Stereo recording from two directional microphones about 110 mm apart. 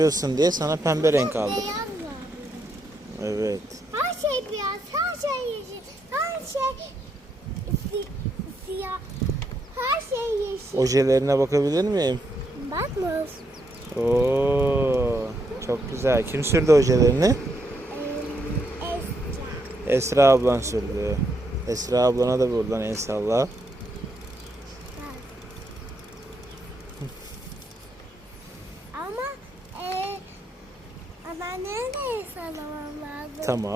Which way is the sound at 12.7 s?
20° right (ahead or behind).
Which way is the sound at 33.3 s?
30° right (ahead or behind).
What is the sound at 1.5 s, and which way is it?
Speech, 35° right (ahead or behind).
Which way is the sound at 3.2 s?
30° right (ahead or behind).